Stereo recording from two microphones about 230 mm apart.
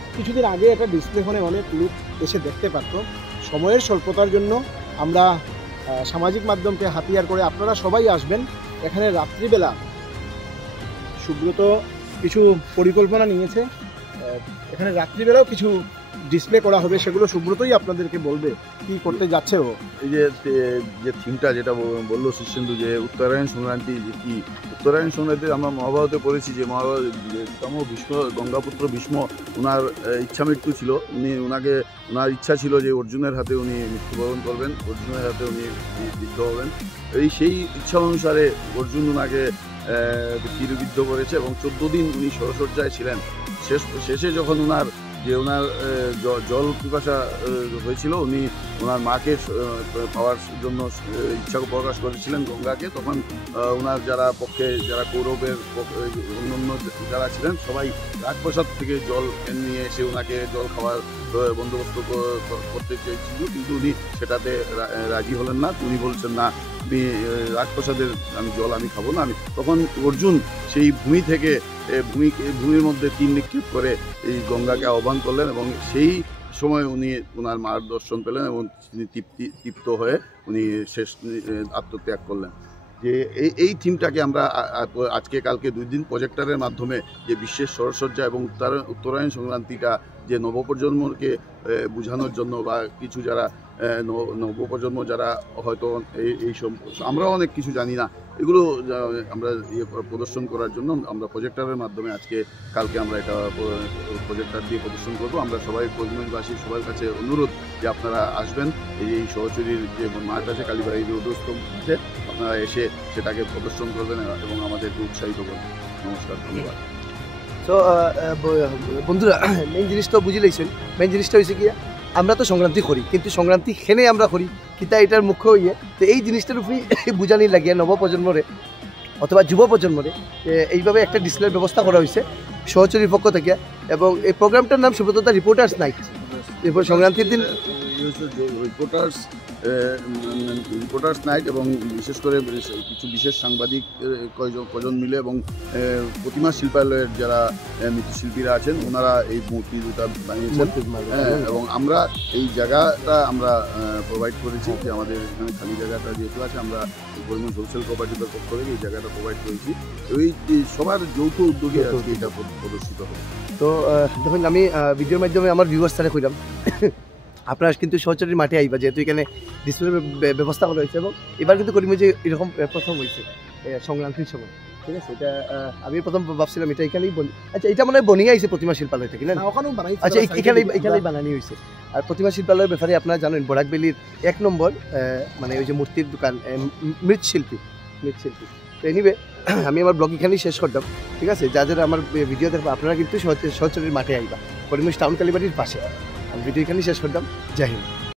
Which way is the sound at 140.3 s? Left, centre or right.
Centre.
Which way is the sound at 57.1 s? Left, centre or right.
Centre.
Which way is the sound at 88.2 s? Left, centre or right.
Centre.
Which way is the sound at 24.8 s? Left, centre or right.
Centre.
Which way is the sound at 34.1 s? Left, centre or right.
Centre.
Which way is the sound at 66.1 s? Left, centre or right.
Centre.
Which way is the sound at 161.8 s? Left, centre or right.
Centre.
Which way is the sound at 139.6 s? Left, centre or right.
Centre.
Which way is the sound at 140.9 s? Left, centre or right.
Centre.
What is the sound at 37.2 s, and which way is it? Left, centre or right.
Speech, centre.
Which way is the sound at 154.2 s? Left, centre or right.
Centre.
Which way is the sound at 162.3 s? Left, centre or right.
Centre.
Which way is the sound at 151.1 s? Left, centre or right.
Centre.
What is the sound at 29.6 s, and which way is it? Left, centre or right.
Speech, centre.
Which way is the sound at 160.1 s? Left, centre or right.
Centre.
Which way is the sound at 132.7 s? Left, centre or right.
Centre.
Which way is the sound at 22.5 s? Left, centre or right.
Centre.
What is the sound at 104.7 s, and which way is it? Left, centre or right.
Speech, centre.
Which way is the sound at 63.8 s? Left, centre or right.
Centre.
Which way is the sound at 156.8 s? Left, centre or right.
Centre.